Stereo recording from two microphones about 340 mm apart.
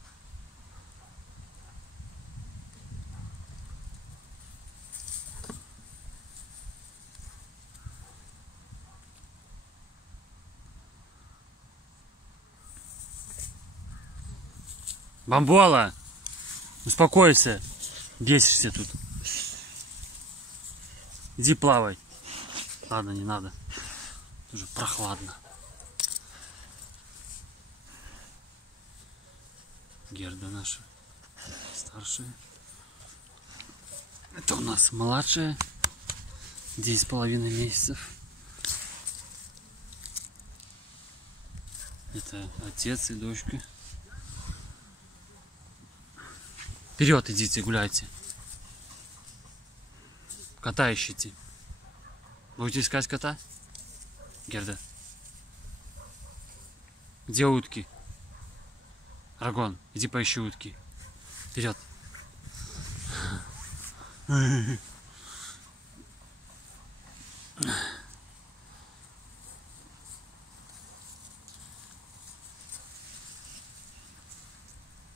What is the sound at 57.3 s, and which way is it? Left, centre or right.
Speech, centre.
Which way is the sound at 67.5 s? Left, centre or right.
Centre.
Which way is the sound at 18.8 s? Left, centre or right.
Right.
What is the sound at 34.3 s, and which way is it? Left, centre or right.
Speech, centre.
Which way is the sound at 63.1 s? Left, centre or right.
Centre.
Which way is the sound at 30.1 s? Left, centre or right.
Centre.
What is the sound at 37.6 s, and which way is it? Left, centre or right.
Speech, centre.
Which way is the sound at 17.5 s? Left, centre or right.
Right.